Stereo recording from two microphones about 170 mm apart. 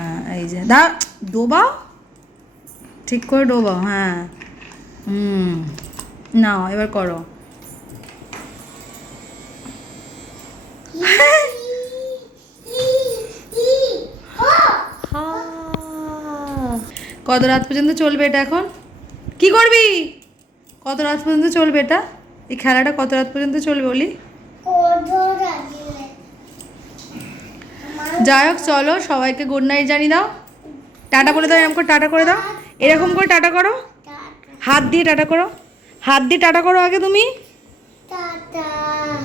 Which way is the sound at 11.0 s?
15° left (ahead or behind).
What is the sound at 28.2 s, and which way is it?
A woman's voice, 5° left (ahead or behind).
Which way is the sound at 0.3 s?
10° left (ahead or behind).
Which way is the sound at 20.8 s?
10° left (ahead or behind).